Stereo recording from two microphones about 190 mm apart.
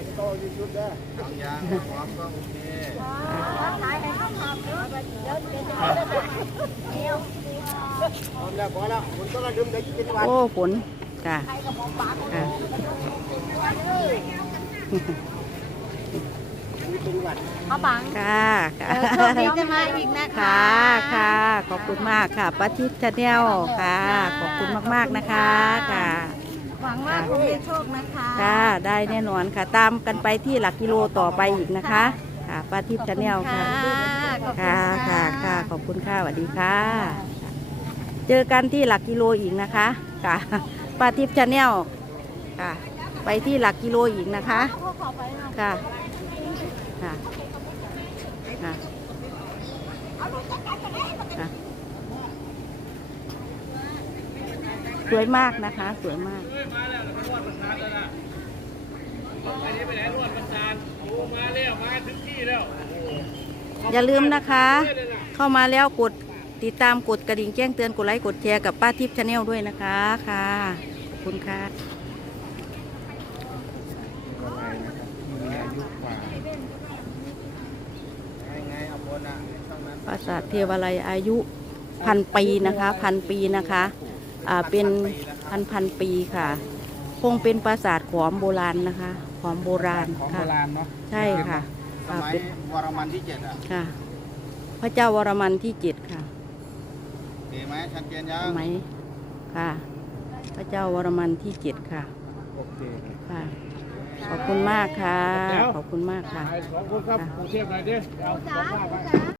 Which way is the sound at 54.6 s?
60° left (ahead or behind).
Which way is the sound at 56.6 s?
60° left (ahead or behind).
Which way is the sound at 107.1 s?
55° left (ahead or behind).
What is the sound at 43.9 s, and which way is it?
Speech, centre (ahead or behind).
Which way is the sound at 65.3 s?
5° left (ahead or behind).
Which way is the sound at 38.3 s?
10° left (ahead or behind).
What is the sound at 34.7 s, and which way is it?
Speech, 15° left (ahead or behind).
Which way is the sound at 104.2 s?
10° left (ahead or behind).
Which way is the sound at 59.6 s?
60° left (ahead or behind).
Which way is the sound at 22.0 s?
Centre (ahead or behind).